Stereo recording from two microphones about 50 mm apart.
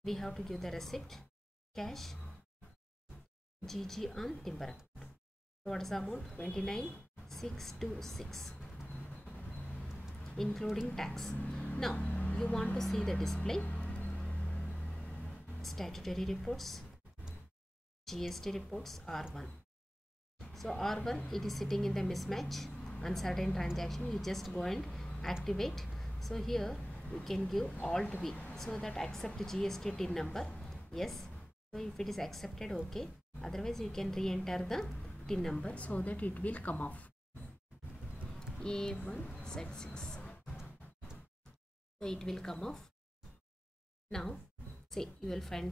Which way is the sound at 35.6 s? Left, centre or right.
Left.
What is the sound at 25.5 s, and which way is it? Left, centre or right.
Speech, centre.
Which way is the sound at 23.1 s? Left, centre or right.
Centre.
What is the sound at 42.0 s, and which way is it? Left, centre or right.
A woman's voice, centre.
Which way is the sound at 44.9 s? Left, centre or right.
Centre.